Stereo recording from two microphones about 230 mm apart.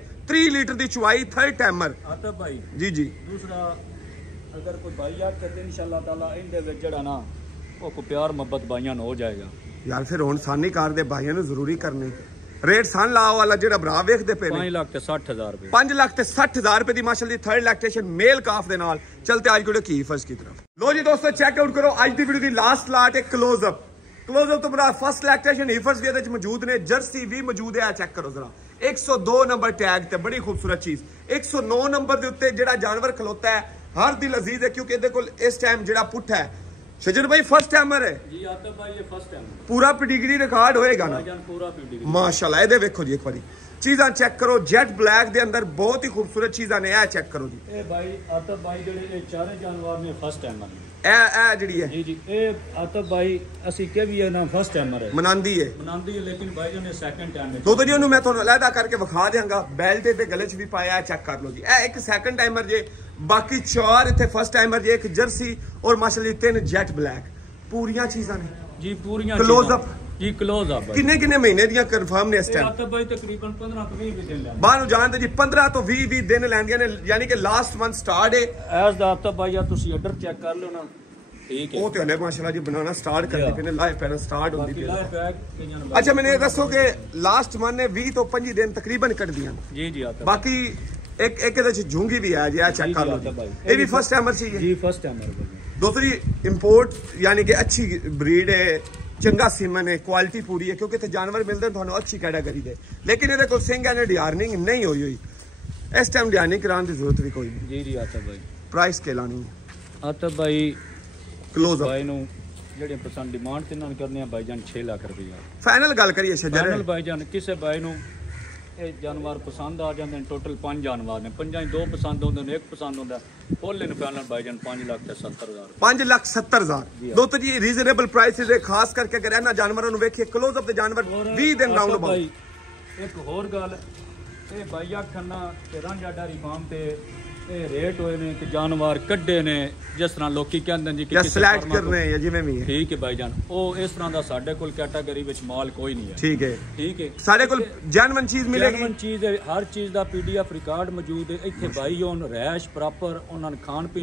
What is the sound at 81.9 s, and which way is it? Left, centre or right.
A man's voice, centre.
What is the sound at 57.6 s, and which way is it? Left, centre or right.
A man's voice, centre.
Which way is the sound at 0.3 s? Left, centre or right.
Centre.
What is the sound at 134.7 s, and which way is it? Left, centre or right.
A man's voice, centre.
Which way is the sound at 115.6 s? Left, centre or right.
Centre.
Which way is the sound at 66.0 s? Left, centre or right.
Centre.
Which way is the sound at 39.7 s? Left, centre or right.
Centre.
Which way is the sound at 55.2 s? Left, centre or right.
Centre.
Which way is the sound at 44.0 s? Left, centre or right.
Centre.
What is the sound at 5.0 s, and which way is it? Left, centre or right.
A man's voice, right.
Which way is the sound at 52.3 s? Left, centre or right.
Right.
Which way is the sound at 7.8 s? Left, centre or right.
Centre.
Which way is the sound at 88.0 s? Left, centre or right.
Centre.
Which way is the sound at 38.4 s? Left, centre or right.
Left.